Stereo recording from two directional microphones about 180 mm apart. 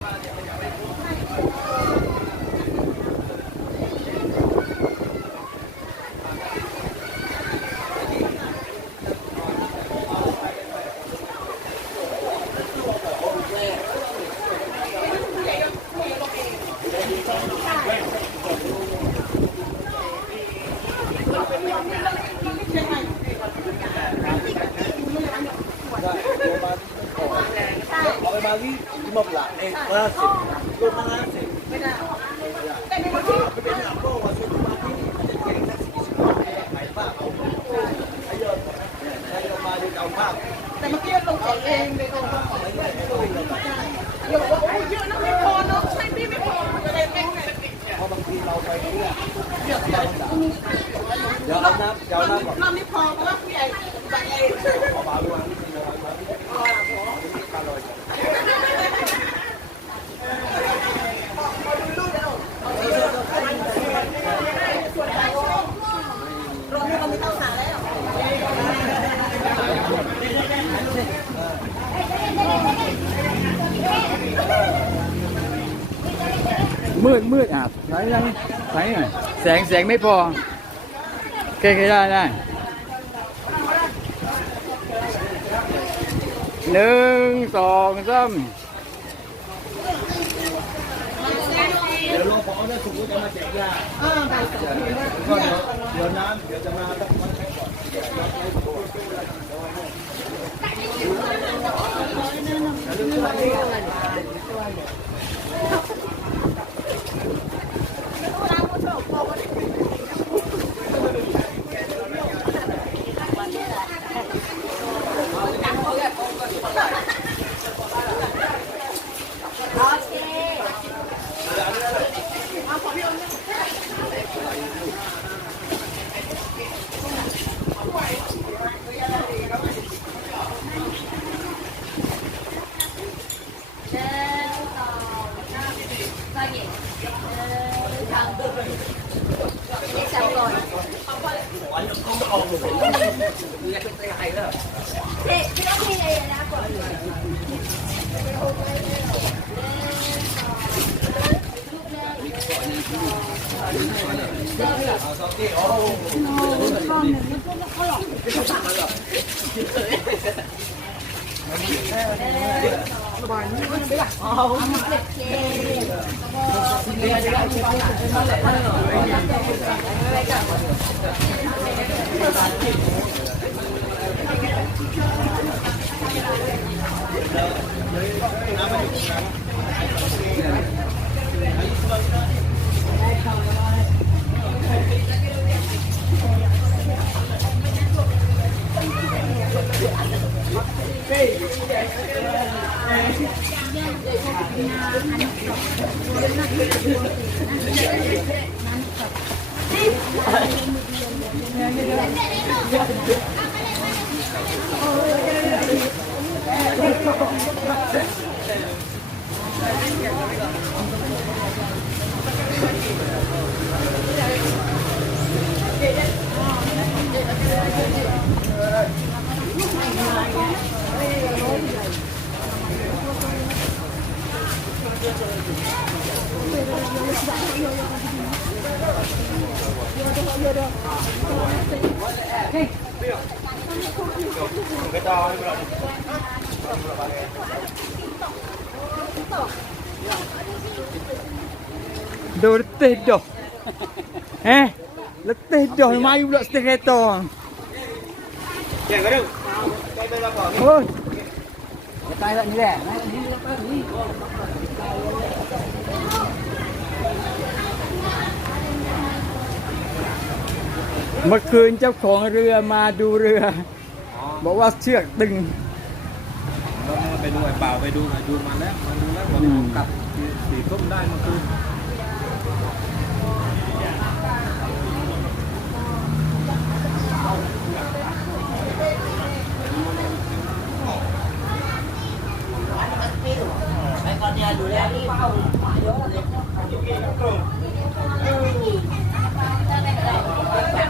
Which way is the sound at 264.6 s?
20° left (ahead or behind).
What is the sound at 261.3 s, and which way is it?
Speech, 15° left (ahead or behind).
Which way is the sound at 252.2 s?
15° left (ahead or behind).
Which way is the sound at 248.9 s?
10° left (ahead or behind).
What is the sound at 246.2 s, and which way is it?
Speech, 20° left (ahead or behind).